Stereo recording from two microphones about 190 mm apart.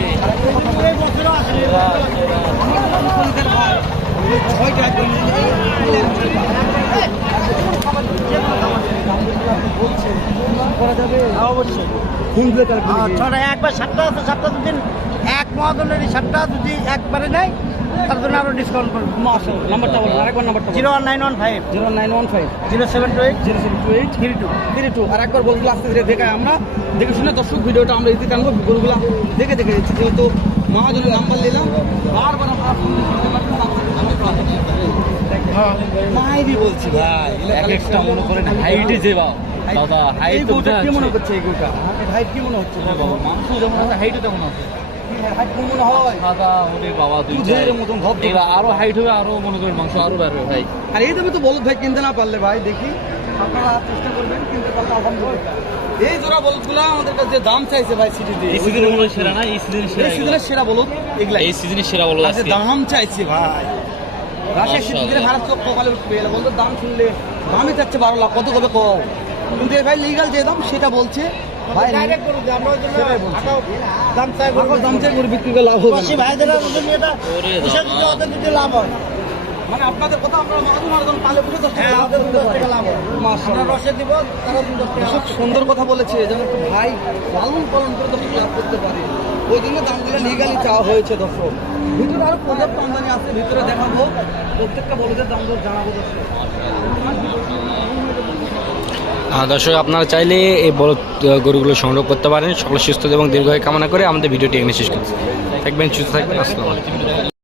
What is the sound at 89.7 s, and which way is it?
Speech, 65° right (ahead or behind).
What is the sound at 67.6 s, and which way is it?
Speech, 70° right (ahead or behind).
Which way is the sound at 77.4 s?
65° right (ahead or behind).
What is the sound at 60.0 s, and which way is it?
Speech, 65° right (ahead or behind).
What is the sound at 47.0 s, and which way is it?
Speech, 60° right (ahead or behind).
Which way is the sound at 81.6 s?
65° right (ahead or behind).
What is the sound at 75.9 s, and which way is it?
Speech, 30° right (ahead or behind).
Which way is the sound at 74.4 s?
70° right (ahead or behind).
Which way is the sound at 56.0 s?
70° right (ahead or behind).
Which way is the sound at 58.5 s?
55° right (ahead or behind).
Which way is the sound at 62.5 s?
70° right (ahead or behind).